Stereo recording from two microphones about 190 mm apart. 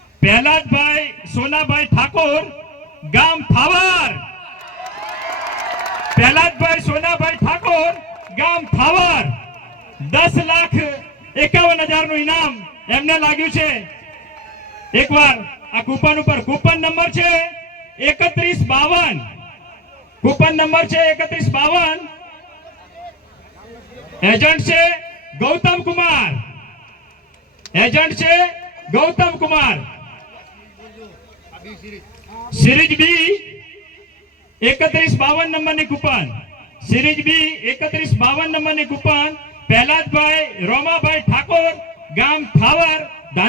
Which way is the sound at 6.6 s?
30° left (ahead or behind).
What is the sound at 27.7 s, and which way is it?
A woman's voice, 45° left (ahead or behind).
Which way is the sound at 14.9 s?
45° left (ahead or behind).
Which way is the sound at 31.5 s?
50° left (ahead or behind).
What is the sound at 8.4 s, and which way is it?
A man's voice, 40° left (ahead or behind).